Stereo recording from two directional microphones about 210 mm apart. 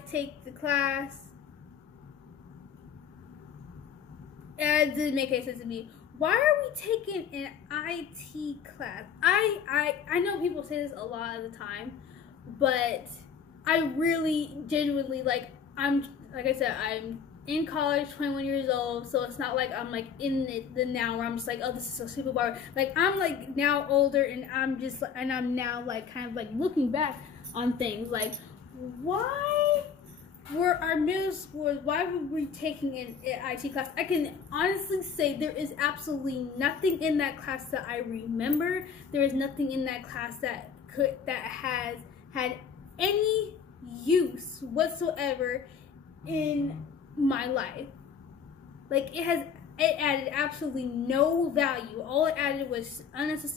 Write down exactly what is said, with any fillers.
take the class. And it didn't make any sense to me. Why are we taking an I T class? I, I, I know people say this a lot of the time, but I really genuinely, like, I'm, like I said, I'm in college, twenty-one years old, so it's not like I'm, like, in the, the now where I'm just like, oh, this is so super boring. Like, I'm, like, now older, and I'm just, and I'm now, like, kind of, like, looking back on things. Like, why were our middle schools, why were we taking an, an I T class? I can honestly say there is absolutely nothing in that class that I remember. There is nothing in that class that could, that has had any use whatsoever in my life. Like, it has, it added absolutely no value. All it added was unnecessary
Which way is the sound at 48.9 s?
5° right (ahead or behind).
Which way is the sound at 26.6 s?
25° right (ahead or behind).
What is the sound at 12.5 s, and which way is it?
A woman's voice, 5° right (ahead or behind).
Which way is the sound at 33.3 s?
5° right (ahead or behind).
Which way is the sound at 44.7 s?
Centre (ahead or behind).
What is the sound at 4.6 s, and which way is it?
A woman's voice, 5° right (ahead or behind).